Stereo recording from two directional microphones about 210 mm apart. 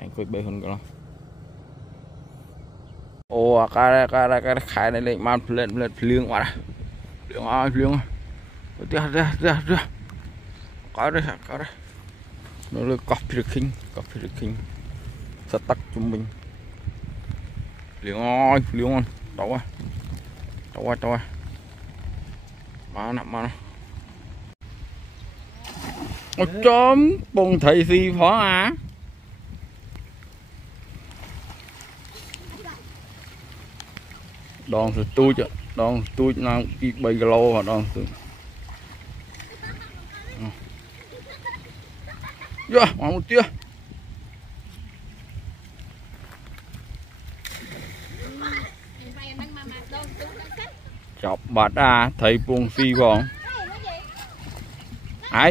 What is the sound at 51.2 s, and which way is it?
Speech, 5° left (ahead or behind).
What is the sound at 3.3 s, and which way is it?
Speech, 5° left (ahead or behind).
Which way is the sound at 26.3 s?
5° left (ahead or behind).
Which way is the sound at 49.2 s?
65° left (ahead or behind).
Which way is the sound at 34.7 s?
5° left (ahead or behind).